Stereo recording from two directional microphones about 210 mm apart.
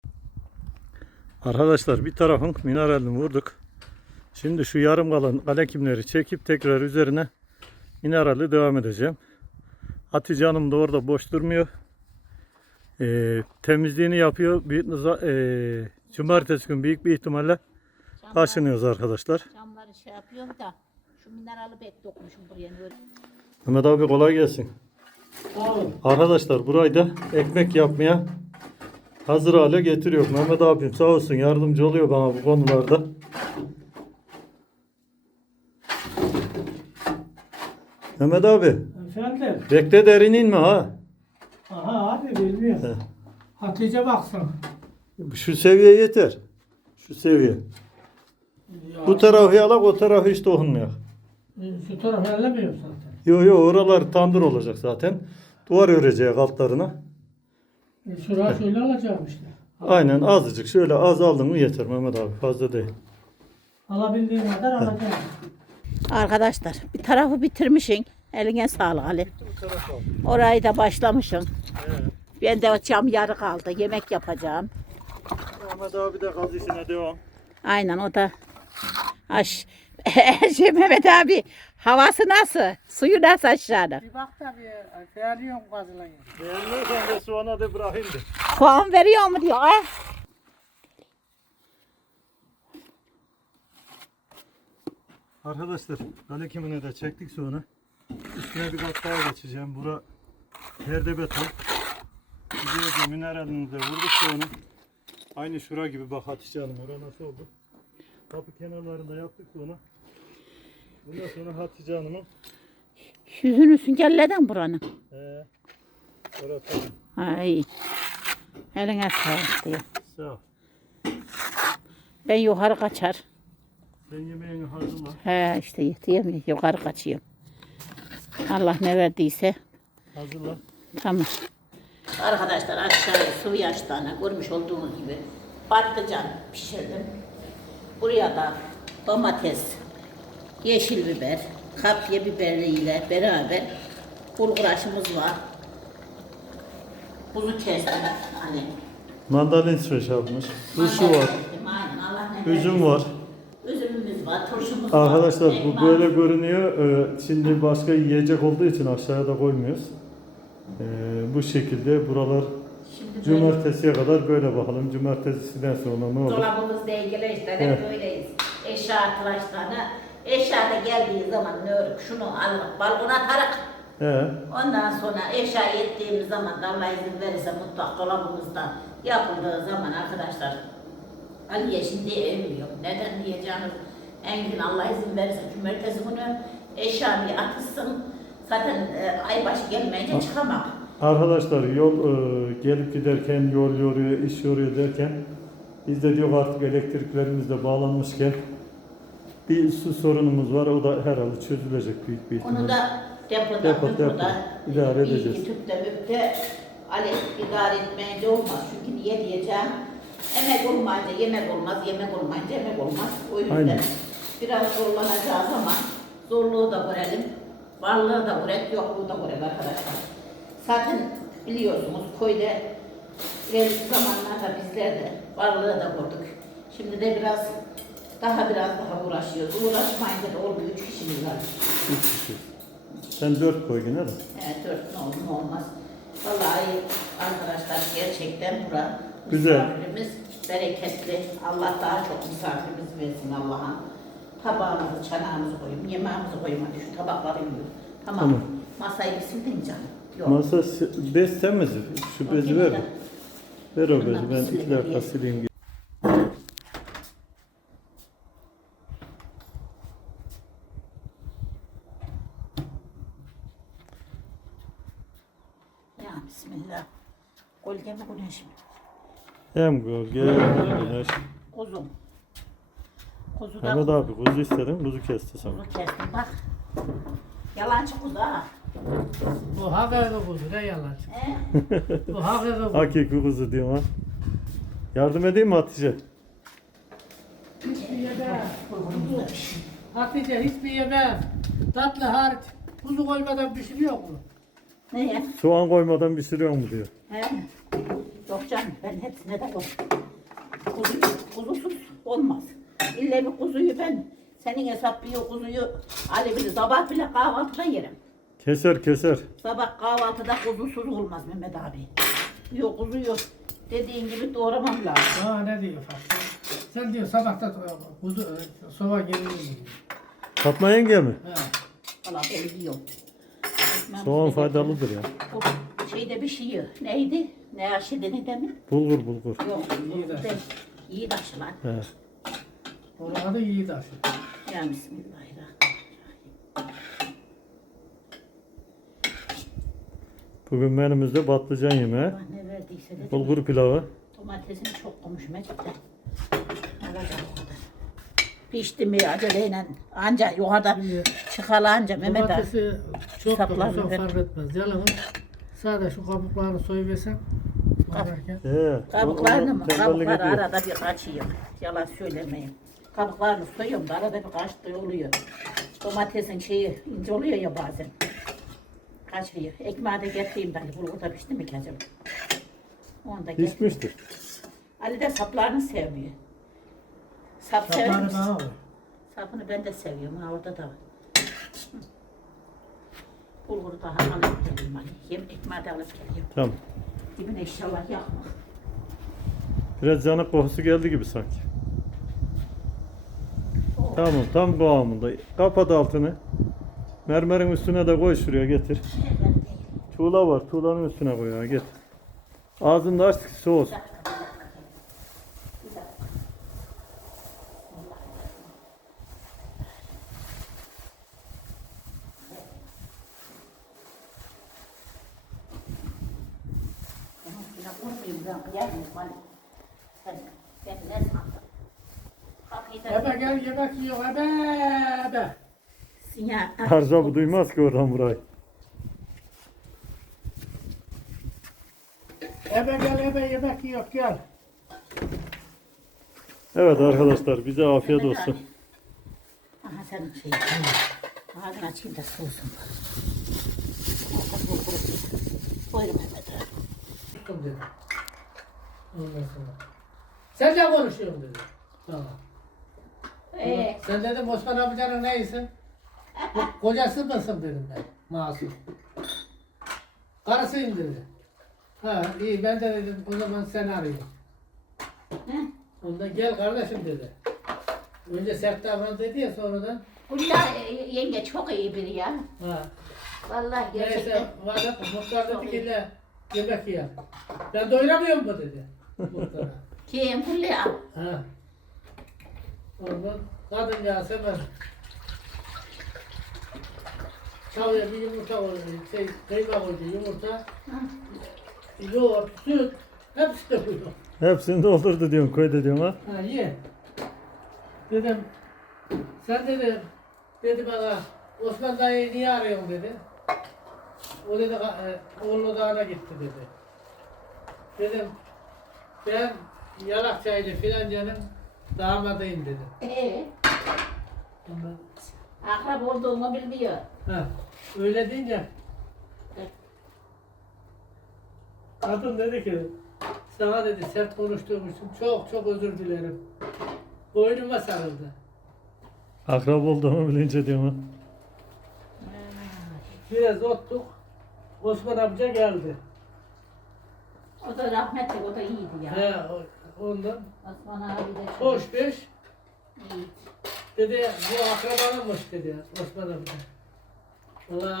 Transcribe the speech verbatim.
Arkadaşlar bir tarafın mineralini vurduk. Şimdi şu yarım kalan kalekimleri çekip tekrar üzerine minerali devam edeceğim. Hatice Hanım da orada boş durmuyor. Ee, temizliğini yapıyor. Bir, e, cumartesi gün büyük bir ihtimalle camlar, taşınıyoruz arkadaşlar. Camları şey yapıyorum da şu minerali pek dokmuşum buraya. Mehmet abi kolay gelsin. Sağ olun. Arkadaşlar burayı da ekmek yapmaya hazır hale getiriyor. Mehmet abim sağ olsun yardımcı oluyor bana bu konularda. Mehmet abi. Efendim? Bekle derin inme ha. Aha abi bilmiyorum. Hatice baksın. Şu seviye yeter. Şu seviye. Ya, bu tarafı yalak o tarafı hiç dokunmuyor. Şu tarafı ellemiyor zaten. Yok yok oralar tandır olacak zaten. Duvar örecek altlarına. E, şuraya şöyle alacağım işte. Aynen azıcık şöyle az aldın mı yeter Mehmet abi fazla değil. Alabildiğin kadar alacağım. Arkadaşlar bir tarafı bitirmişsin. Eline sağlık Ali. Orayı da başlamışım. Evet. Ben de cam yarı kaldı. Yemek yapacağım. Mehmet abi de gaz işine devam. Aynen o da. Aş. şey Mehmet abi havası nasıl? Suyu nasıl aşağıda? Bir bak tabii. Beğeniyorum gazılayı. Beğenmiyorsan da soğana da bırakayım da. Puan veriyor mu diyor ha? Arkadaşlar kalekimini de çektik sonra. Üstüne bir kat daha geçeceğim. Bura perde beton. Güzelce mineralini de vurduk sonra. Aynı şura gibi bak Hatice Hanım orada nasıl oldu. Kapı kenarlarında yaptık sonra. Bundan sonra Hatice Hanım'ın yüzünü süngerleden buranın. He. Orası. Ay. Eline sağlık diyor. Sağ ol. Ben yukarı kaçar. Sen yemeğini hazırla. He işte yetiyemiyor. Yukarı kaçıyorum. Allah ne verdiyse. Hazırla. Tamam. Arkadaşlar aşağıya sıvı yaş tane görmüş olduğunuz gibi patlıcan pişirdim. Buraya da domates, yeşil biber, kapya biberiyle beraber bulgur aşımız var. Buzu kestim. Hani. Mandalin süreç yapmış. Turşu var. Üzüm var. Üzümümüz var, turşumuz var. Arkadaşlar bu böyle görünüyor. Ee, şimdi başka yiyecek olduğu için aşağıya da koymuyoruz. Ee, bu şekilde buralar şimdi cumartesiye böyle kadar böyle bakalım. Cumartesiden sonra ne olur? Dolabımız dengeli işte. Hep evet. Böyleyiz. Eşya arkadaşlarına. Eşya da geldiği zaman ne olur? Şunu alıp balkona atarık. Evet. Ondan sonra eşya ettiğimiz zaman da Allah izin verirse mutfak dolabımızda yapıldığı zaman arkadaşlar Aliye şimdi evim yok. Neden diyeceğiniz? En gün Allah izin verirse cumartesi günü eşya bir atılsın. Zaten e, aybaşı gelmeyince çıkamak. Arkadaşlar yol e, gelip giderken yol yoruyor, iş yoruyor derken biz de diyor artık elektriklerimiz de bağlanmışken bir su sorunumuz var. O da herhalde çözülecek büyük bir ihtimalle. Onu da depoda, depo, depoda idare edeceğiz. Tüpte müpte Ali idare etmeyince olmaz. Çünkü niye diyeceğim? Emek olmayınca yemek olmaz, yemek olmayınca emek olmaz. O yüzden aynen. Biraz zorlanacağız ama zorluğu da görelim. Varlığı da görelim, yokluğu da görelim arkadaşlar. Zaten biliyorsunuz köyde ileriki zamanlarda bizler de varlığı da gördük. Şimdi de biraz daha biraz daha uğraşıyoruz. Uğraşmayınca da olmuyor. Üç kişimiz var. Üç kişi. Sen dört koy yine de. Evet dört ne olur ne olmaz. Vallahi arkadaşlar gerçekten bura güzel. Misafirimiz bereketli. Allah daha çok misafirimiz versin Allah'a. Tabağımızı, çanağımızı koyayım, yemeğimizi koyayım. Hadi şu tabakları yiyor. Tamam. Tamam. Masayı bir sildin canım. Yok. Masa bez sen şu bezi ver. Ver o bezi. Ben iki dakika sileyim. Ya bismillah. Gölge mi güneş mi? Hem gölge hem güneş. Kuzum. Kuzu da Mehmet abi kuzu istedim, kuzu kesti sana. Kuzu kestim bak. Yalancı kuzu ha. Bu hakiki kuzu ne yalancı? Bu hakiki kuzu. Hakiki kuzu diyorum ha. Yardım edeyim mi Hatice? Hiçbir Hatice hiçbir yemeğe tatlı hariç kuzu koymadan pişiriyor mu? Ne ya? Soğan koymadan pişiriyor mu diyor. He. Yok canım, ben hepsine de koyayım. Kuzu, kuzusuz olmaz. İlle bir kuzuyu ben senin hesaplıyor kuzuyu Ali bilir. Sabah bile kahvaltıda yerim. Keser keser. Sabah kahvaltıda kuzusuz olmaz Mehmet abi. Yok kuzuyu dediğin gibi doğramam lazım. Ha ne diyor Fatma? Sen diyor sabahta kuzu soğan geliyor mu? Fatma yenge mi? He. Valla ben yiyorum. Soğan faydalıdır ya. O şeyde bir şey yiyor. Neydi? Ne aşı denedi mi? Bulgur bulgur. Yok. Yiğit aşı. Yiğit aşı lan. He. Onun adı yiğit aşı. Ya bismillahirrahmanirrahim. Bugün menümüzde patlıcan yemeği. Ne verdiyse de. Bulgur pilavı. Domatesini çok koymuşum cidden. Alacağım o kadar. Pişti mi aceleyle anca yukarıda çıkalı anca Mehmet abi. Domatesi çok koymuşum fark etmez. Yalan. Sadece şu kabuklarını soyuversem. Ee, kabuklarını mı? Kabukları arada bir kaçıyor. Yalan söylemeyin. Kabuklarını soyuyorum da arada bir kaçtığı oluyor. Domatesin şeyi ince oluyor ya bazen. Kaçıyor. Ekmeği de getireyim ben. Bulgur da pişti mi ki acaba? Onu da pişmiştir. Ali de saplarını sevmiyor. Sap sever misin? Sapını ben de seviyorum. Ha orada da var. Bulguru daha alıp geleyim Ali. Yem ekmeği de alıp geleyim. Tamam. Dibine inşallah yakma. Biraz yanık kokusu geldi gibi sanki. Oh. Tamam tam kıvamında. Kapat altını. Mermerin üstüne de koy şuraya getir. Tuğla var. Tuğlanın üstüne koy ya. Git. Ağzını da aç soğuz. Ebe gel yemek yiyor ebe ebe. Harca bu duymaz ki oradan burayı. Ebe gel ebe yemek yiyor gel. Evet arkadaşlar bize afiyet olsun. Aha senin şeyi. Ağzını açayım da soğusun. Buyurun Mehmet abi. Sen de konuşuyorsun dedi. Tamam. Ee. Sen dedim Osman amcanın neysin? Kocası mısın dedim ben. Masum. Karısıyım dedi. Ha iyi ben de dedim o zaman seni arıyorum. Onda gel kardeşim dedi. Önce sert davran dedi ya sonradan. Vallahi yenge çok iyi biri ya. Ha. Vallahi gerçekten. Neyse vardı muhtar dedi ki illa yemek yiyor. Ben doyuramıyorum mu dedi. Muhtara. Kim Hülya? Ha. Ondan kadın ya sever. Çalıya bir yumurta koyuyor, şey, kıyma koyuyor, yumurta, yoğurt, süt, hepsi de koyuyor. Hepsini doldurdu diyorsun, koydu diyorsun ha? Ha, ye. Dedim, sen dedi, dedi bana, Osman dayıyı niye arıyorsun dedi. O dedi, oğlu dağına gitti dedi. Dedim, ben Yalakçaylı filancanın damadıyım dedim. Eee? Ondan... Akrab olduğumu bilmiyor. Ha, öyle deyince. Evet. Kadın dedi ki, sana dedi sert konuştuğum için çok çok özür dilerim. Boynuma sarıldı. Akrab olduğumu bilince diyor mu? Biraz ottuk, Osman amca geldi. O da rahmetli, o da iyiydi ya. He, ondan. Osman abi de çok. Hoş beş. İyi. Dedi, bu akrabanınmış dedi Osman amca. Vallahi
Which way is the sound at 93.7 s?
10° right (ahead or behind).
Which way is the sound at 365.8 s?
5° left (ahead or behind).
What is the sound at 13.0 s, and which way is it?
Speech, 5° left (ahead or behind).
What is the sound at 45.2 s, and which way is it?
Speech, 5° left (ahead or behind).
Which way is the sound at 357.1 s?
60° left (ahead or behind).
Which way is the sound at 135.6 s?
5° right (ahead or behind).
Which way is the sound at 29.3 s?
Centre (ahead or behind).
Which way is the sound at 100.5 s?
10° left (ahead or behind).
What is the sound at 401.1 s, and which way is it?
Speech, 10° left (ahead or behind).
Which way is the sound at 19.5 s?
Centre (ahead or behind).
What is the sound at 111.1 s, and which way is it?
Speech, centre (ahead or behind).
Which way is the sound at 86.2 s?
10° right (ahead or behind).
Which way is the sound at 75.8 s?
15° left (ahead or behind).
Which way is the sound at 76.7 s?
Centre (ahead or behind).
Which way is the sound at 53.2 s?
10° left (ahead or behind).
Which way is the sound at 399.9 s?
5° right (ahead or behind).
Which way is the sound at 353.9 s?
55° left (ahead or behind).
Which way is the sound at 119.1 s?
5° left (ahead or behind).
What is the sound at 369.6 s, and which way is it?
Speech, centre (ahead or behind).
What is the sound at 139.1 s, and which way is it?
A woman's voice, 30° right (ahead or behind).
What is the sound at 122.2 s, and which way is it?
Speech, centre (ahead or behind).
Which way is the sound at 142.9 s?
40° right (ahead or behind).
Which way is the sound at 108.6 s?
40° right (ahead or behind).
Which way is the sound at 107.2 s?
45° right (ahead or behind).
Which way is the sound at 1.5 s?
5° left (ahead or behind).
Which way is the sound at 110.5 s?
Centre (ahead or behind).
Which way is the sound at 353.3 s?
10° right (ahead or behind).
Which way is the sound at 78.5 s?
15° right (ahead or behind).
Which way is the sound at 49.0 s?
5° left (ahead or behind).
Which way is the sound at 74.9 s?
30° left (ahead or behind).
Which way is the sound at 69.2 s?
15° right (ahead or behind).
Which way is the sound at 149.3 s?
Centre (ahead or behind).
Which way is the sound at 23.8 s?
5° left (ahead or behind).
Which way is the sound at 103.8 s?
5° left (ahead or behind).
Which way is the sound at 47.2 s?
25° left (ahead or behind).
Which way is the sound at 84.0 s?
15° left (ahead or behind).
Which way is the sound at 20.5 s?
Centre (ahead or behind).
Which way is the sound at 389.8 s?
10° left (ahead or behind).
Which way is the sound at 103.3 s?
5° right (ahead or behind).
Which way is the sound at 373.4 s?
15° left (ahead or behind).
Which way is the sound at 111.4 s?
45° right (ahead or behind).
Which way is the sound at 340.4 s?
10° left (ahead or behind).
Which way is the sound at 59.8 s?
5° left (ahead or behind).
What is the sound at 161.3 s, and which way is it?
A man's voice, 10° left (ahead or behind).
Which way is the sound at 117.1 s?
5° right (ahead or behind).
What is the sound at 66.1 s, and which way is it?
A woman's voice, centre (ahead or behind).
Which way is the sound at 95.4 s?
5° left (ahead or behind).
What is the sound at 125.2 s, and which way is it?
Speech, 5° left (ahead or behind).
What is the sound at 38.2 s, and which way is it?
Speech, 15° left (ahead or behind).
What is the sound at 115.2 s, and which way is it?
Speech, 45° right (ahead or behind).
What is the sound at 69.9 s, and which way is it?
A woman's voice, centre (ahead or behind).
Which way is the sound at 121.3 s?
10° left (ahead or behind).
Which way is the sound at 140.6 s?
40° right (ahead or behind).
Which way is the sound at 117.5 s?
20° right (ahead or behind).